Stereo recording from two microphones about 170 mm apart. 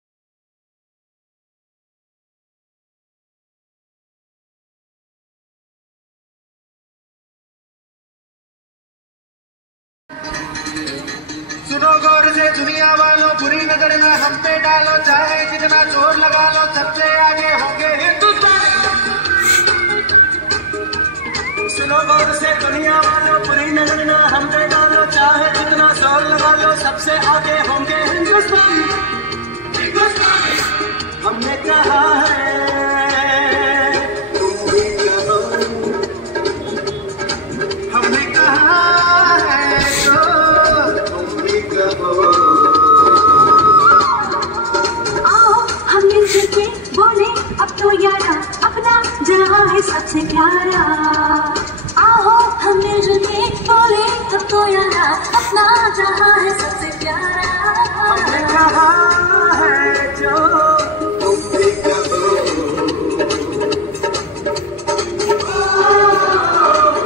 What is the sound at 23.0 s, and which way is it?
Music, 35° right (ahead or behind).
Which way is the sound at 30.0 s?
40° right (ahead or behind).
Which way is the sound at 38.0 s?
40° right (ahead or behind).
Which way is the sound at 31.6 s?
35° right (ahead or behind).